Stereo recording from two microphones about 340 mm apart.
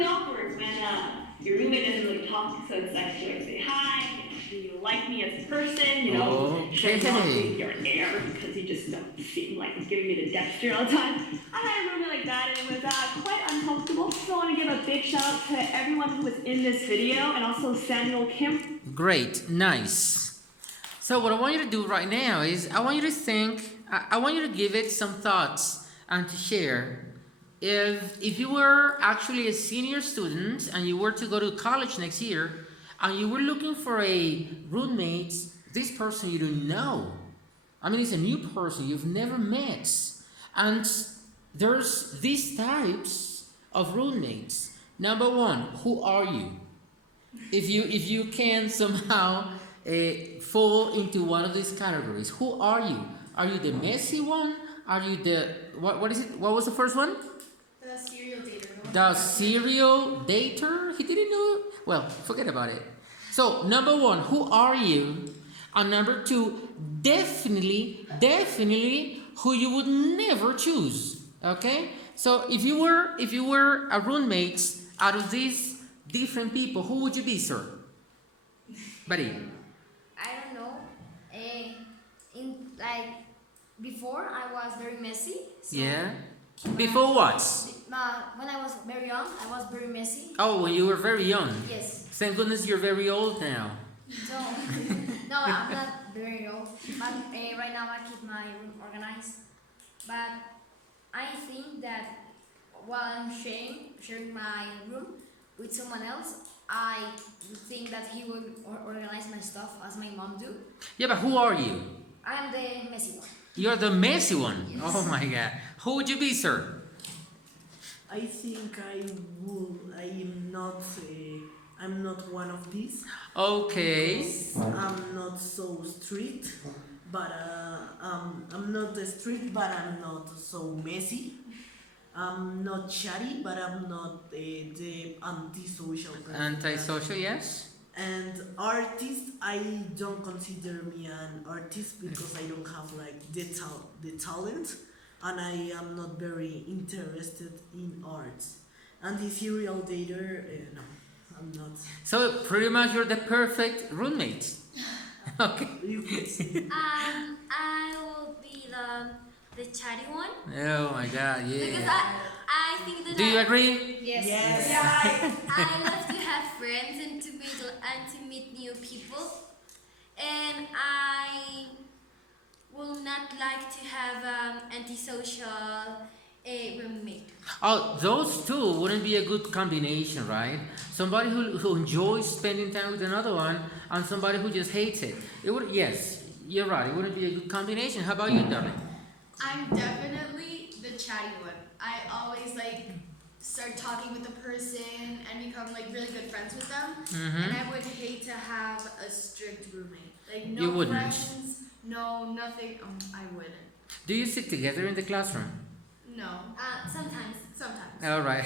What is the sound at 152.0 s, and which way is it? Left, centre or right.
Speech, centre.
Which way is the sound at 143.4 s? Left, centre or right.
Centre.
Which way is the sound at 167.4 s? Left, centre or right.
Centre.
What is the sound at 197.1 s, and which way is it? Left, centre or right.
Speech, centre.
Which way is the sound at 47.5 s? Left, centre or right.
Centre.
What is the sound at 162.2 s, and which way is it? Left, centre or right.
Child singing, centre.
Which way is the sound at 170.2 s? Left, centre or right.
Centre.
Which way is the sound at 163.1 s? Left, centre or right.
Centre.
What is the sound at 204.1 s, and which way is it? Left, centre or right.
Speech, centre.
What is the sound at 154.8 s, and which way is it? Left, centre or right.
A woman's voice, centre.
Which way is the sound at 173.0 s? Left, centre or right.
Centre.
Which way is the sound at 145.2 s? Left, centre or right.
Centre.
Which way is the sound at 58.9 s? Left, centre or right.
Centre.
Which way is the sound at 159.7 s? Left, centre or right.
Centre.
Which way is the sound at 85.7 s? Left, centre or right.
Centre.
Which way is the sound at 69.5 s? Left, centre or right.
Centre.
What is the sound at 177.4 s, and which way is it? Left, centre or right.
A man's voice, centre.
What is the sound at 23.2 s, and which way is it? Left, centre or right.
A woman's voice, centre.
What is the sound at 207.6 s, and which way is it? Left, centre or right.
Speech, centre.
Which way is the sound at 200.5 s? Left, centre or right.
Centre.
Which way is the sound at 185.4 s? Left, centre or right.
Centre.